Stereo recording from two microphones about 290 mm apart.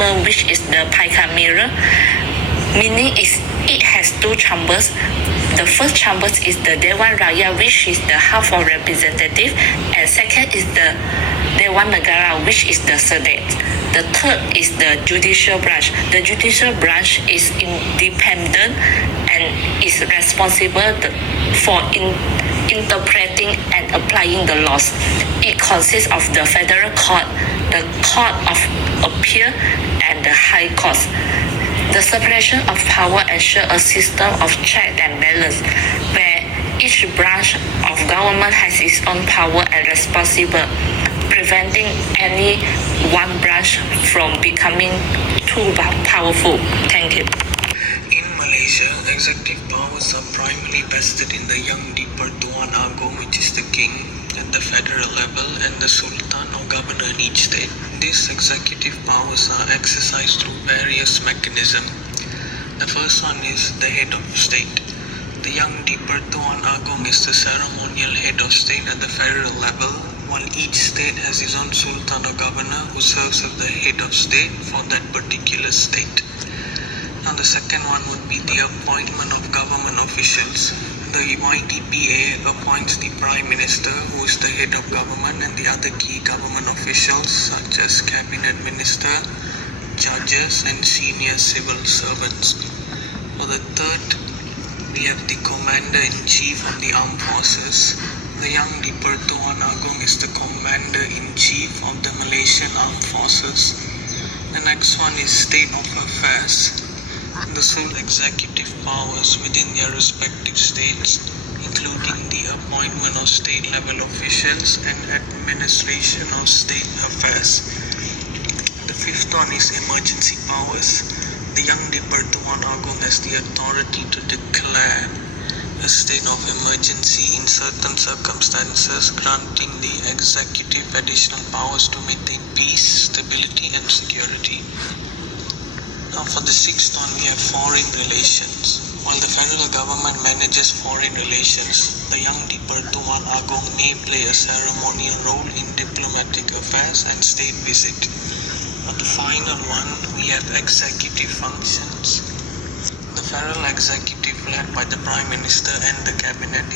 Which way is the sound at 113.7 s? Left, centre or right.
Right.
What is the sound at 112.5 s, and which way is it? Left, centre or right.
Vehicle, right.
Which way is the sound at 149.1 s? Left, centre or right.
Centre.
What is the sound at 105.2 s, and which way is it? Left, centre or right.
Speech, right.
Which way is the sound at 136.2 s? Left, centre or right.
Right.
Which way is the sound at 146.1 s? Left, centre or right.
Right.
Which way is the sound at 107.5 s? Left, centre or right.
Right.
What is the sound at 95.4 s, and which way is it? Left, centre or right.
Speech, right.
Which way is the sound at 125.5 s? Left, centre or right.
Right.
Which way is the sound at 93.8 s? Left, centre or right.
Right.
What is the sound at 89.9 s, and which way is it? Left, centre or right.
Speech, right.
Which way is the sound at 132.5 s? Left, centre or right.
Centre.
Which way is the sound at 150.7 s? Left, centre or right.
Right.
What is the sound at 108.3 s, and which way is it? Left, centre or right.
Speech, right.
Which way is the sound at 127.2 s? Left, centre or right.
Right.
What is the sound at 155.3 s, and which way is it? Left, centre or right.
A man's voice, right.